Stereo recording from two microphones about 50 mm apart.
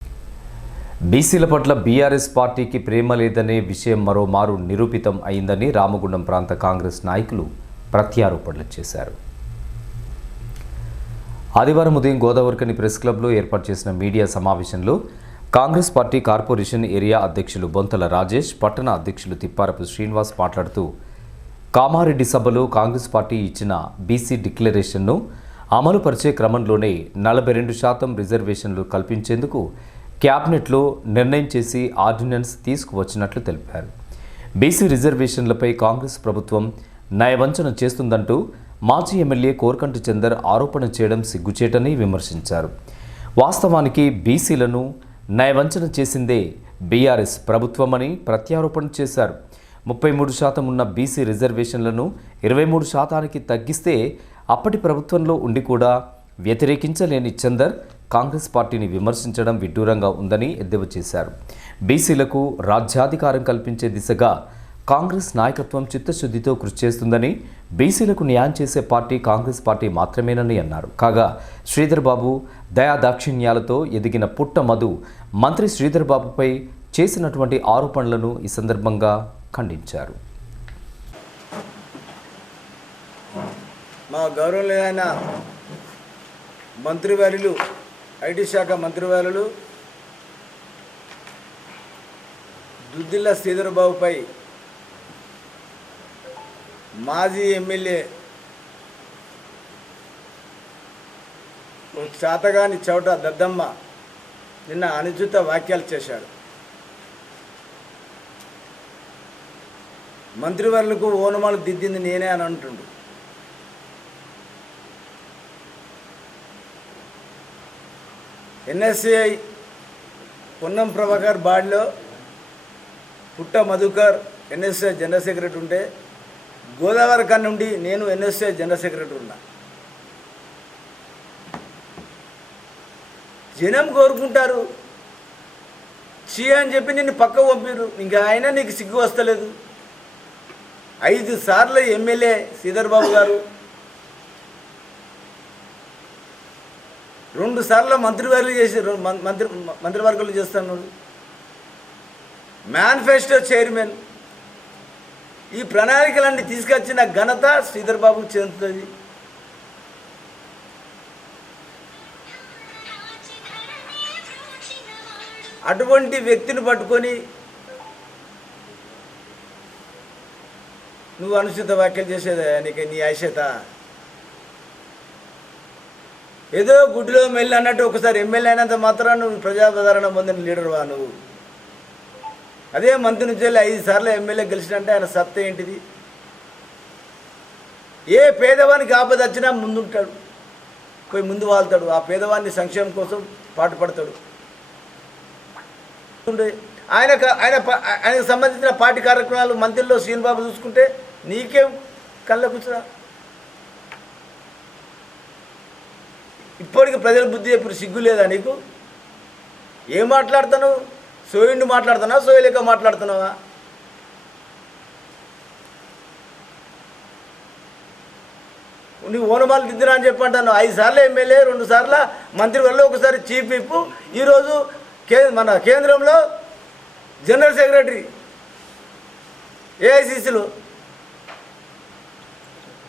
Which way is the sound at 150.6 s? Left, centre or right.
Left.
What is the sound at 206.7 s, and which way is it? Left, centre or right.
A man's voice, centre.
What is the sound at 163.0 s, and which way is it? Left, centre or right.
Music, centre.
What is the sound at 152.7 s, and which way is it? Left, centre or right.
A man's voice, centre.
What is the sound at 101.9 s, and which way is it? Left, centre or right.
A man's voice, centre.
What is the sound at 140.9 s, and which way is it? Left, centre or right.
A man's voice, centre.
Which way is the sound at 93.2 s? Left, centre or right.
Centre.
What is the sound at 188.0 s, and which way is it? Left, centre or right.
A man's voice, centre.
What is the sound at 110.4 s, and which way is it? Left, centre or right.
A man's voice, centre.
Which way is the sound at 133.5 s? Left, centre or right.
Centre.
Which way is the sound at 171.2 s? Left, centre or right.
Centre.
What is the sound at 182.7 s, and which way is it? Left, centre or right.
A man's voice, centre.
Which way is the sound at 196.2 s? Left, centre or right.
Centre.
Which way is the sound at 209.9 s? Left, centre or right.
Centre.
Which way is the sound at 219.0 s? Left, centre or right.
Centre.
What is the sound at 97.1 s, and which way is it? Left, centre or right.
A man's voice, centre.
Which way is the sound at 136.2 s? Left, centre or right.
Centre.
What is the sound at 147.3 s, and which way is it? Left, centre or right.
A man's voice, centre.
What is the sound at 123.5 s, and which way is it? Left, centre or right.
A man's voice, centre.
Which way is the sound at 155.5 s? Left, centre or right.
Centre.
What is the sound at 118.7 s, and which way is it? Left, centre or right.
A man's voice, centre.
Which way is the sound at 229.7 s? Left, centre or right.
Centre.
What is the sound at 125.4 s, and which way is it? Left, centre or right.
A man's voice, centre.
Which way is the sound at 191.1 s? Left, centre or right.
Centre.